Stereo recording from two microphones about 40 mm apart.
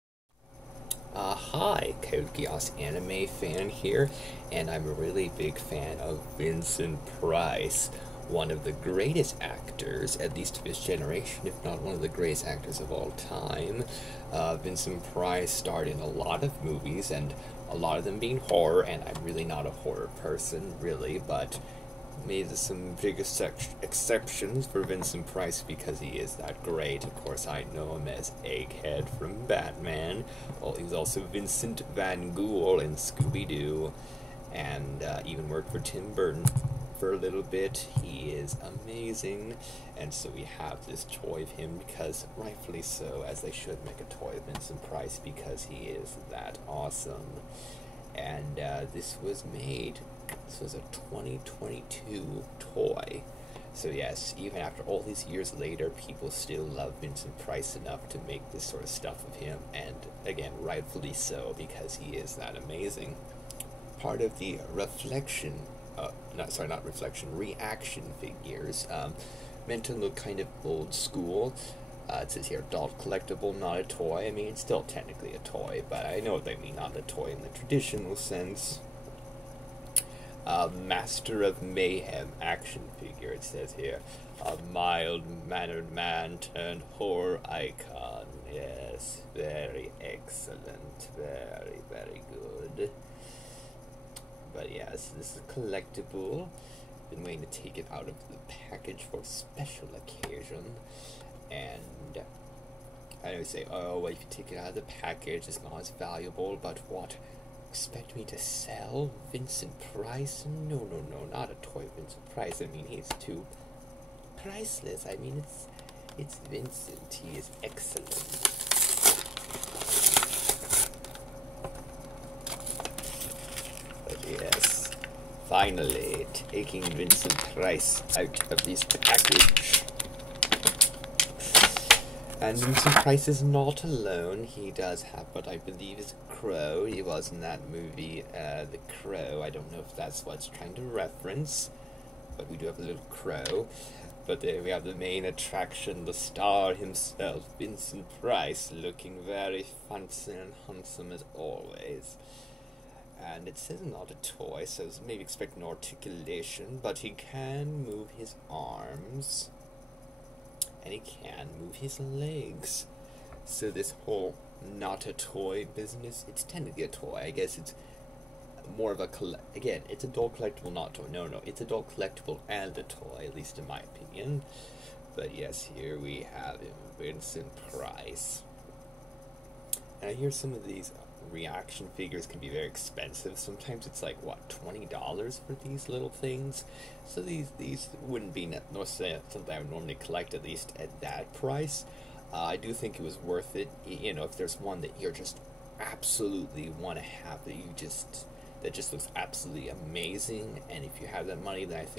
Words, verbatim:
Uh, hi, Code Geass anime fan here, and I'm a really big fan of Vincent Price, one of the greatest actors, at least of his generation, if not one of the greatest actors of all time. Uh, Vincent Price starred in a lot of movies, and a lot of them being horror, and I'm really not a horror person, really, but made some big exceptions for Vincent Price because he is that great. Of course, I know him as Egghead from Batman. Well, he's also Vincent Van Ghoul in Scooby-Doo, and uh, even worked for Tim Burton for a little bit. He is amazing, and so we have this toy of him because, rightfully so, as they should make a toy of Vincent Price because he is that awesome. And uh, this was made, this was a twenty twenty-two toy. So yes, even after all these years later, people still love Vincent Price enough to make this sort of stuff of him, and again, rightfully so, because he is that amazing. Part of the reflection, uh, not sorry, not reflection, reaction figures, um, meant to look kind of old school. Uh, it says here, adult collectible, not a toy. I mean, it's still technically a toy, but I know what they mean, not a toy in the traditional sense. Uh, Master of Mayhem action figure, it says here. A mild-mannered man turned horror icon. Yes, very excellent. Very, very good. But yes, this is collectible. Been waiting to take it out of the package for a special occasion. And I always say, oh, well, if you take it out of the package, it's not as valuable, but what? Expect me to sell Vincent Price? No, no, no, not a toy of Vincent Price. I mean, he's too priceless. I mean, it's, it's Vincent. He is excellent. But yes, finally, taking Vincent Price out of this package. And Vincent Price is not alone. He does have what I believe is a crow. He was in that movie, uh, The Crow. I don't know if that's what it's trying to reference, but we do have a little crow. But there we have the main attraction, the star himself, Vincent Price, looking very fancy and handsome as always. And it says not a toy, so maybe expect no articulation, but he can move his arms. And he can move his legs. So this whole not a toy business, it's technically a toy. I guess it's more of a, again, it's adult collectible, not toy. No, no, it's adult collectible and a toy, at least in my opinion. But yes, here we have him, Vincent Price. And I hear some of these reaction figures can be very expensive. Sometimes it's like, what, twenty dollars for these little things? So these these wouldn't be something I would normally collect, at least at that price. Uh, I do think it was worth it. You know, if there's one that you're just absolutely want to have, that you just, that just looks absolutely amazing, and if you have that money, then I think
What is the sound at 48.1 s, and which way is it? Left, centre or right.
Speech, centre.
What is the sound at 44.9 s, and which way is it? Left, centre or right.
Speech, centre.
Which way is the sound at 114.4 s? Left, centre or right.
Centre.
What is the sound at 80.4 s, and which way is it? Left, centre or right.
Speech, centre.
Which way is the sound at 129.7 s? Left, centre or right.
Left.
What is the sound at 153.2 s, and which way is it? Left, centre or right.
Speech, centre.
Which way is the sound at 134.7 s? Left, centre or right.
Centre.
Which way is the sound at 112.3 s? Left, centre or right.
Centre.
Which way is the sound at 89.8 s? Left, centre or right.
Centre.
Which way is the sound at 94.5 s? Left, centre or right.
Centre.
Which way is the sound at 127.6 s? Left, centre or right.
Centre.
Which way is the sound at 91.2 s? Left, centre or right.
Centre.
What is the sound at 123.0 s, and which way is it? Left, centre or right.
Printer, centre.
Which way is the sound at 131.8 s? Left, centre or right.
Centre.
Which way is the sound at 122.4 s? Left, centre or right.
Centre.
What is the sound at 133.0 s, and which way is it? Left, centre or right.
Speech, centre.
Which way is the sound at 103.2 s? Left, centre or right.
Centre.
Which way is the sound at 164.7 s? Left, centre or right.
Centre.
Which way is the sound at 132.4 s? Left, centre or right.
Centre.